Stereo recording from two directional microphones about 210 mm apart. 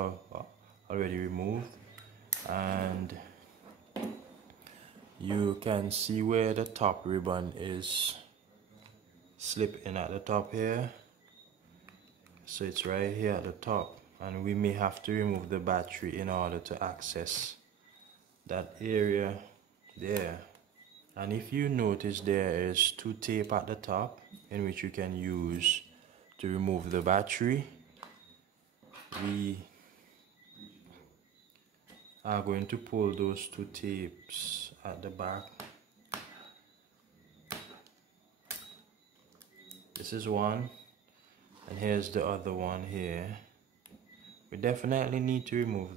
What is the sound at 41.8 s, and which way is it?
Speech, 40° right (ahead or behind).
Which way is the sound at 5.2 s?
25° right (ahead or behind).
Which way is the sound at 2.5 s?
45° right (ahead or behind).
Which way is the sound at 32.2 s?
40° right (ahead or behind).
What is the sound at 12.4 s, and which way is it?
Speech, 40° right (ahead or behind).